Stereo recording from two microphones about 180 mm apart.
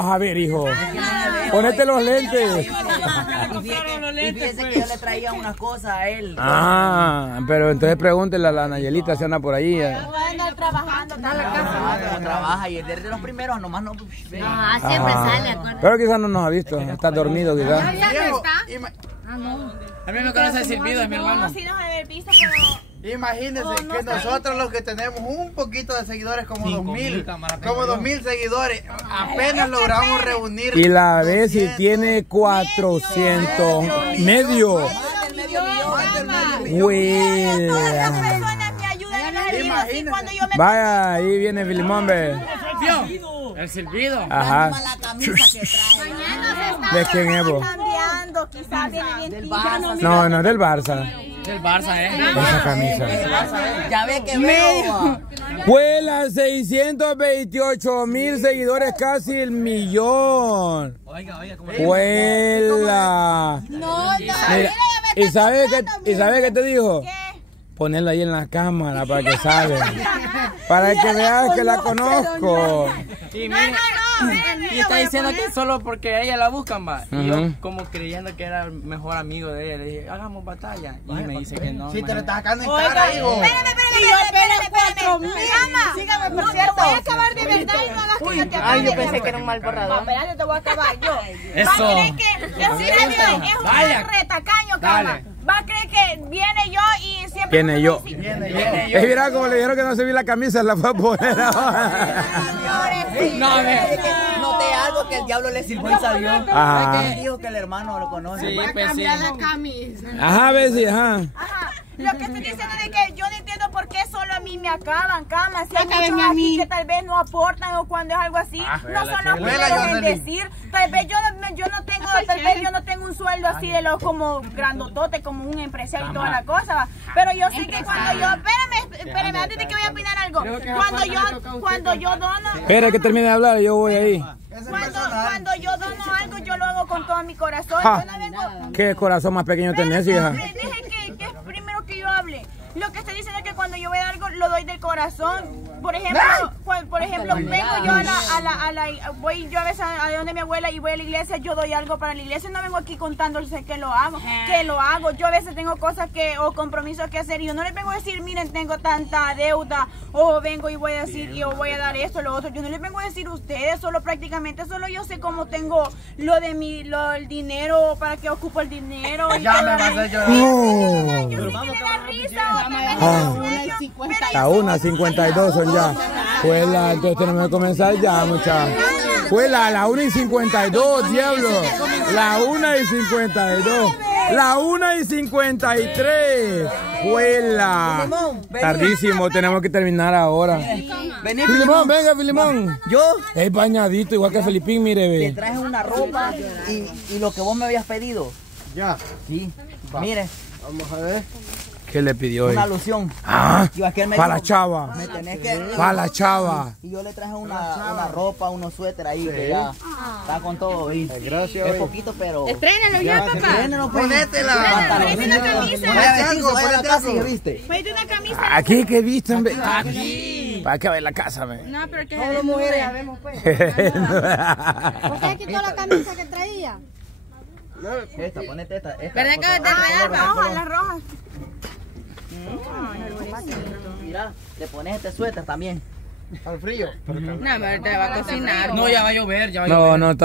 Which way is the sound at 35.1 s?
25° left (ahead or behind).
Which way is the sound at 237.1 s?
60° left (ahead or behind).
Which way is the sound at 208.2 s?
20° left (ahead or behind).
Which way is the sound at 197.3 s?
30° left (ahead or behind).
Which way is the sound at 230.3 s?
15° left (ahead or behind).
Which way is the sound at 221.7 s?
90° left.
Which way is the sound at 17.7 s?
60° left (ahead or behind).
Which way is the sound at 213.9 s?
5° right (ahead or behind).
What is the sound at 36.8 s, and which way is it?
Speech, 10° left (ahead or behind).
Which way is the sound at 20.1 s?
45° right (ahead or behind).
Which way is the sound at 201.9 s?
10° right (ahead or behind).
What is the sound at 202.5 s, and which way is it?
Speech, 20° left (ahead or behind).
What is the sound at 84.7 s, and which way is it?
Speech, centre (ahead or behind).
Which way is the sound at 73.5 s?
85° left.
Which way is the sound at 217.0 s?
10° left (ahead or behind).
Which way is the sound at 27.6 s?
5° right (ahead or behind).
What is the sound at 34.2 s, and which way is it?
Speech, 25° left (ahead or behind).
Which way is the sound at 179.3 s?
5° right (ahead or behind).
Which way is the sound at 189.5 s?
10° right (ahead or behind).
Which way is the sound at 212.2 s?
30° left (ahead or behind).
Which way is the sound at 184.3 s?
15° left (ahead or behind).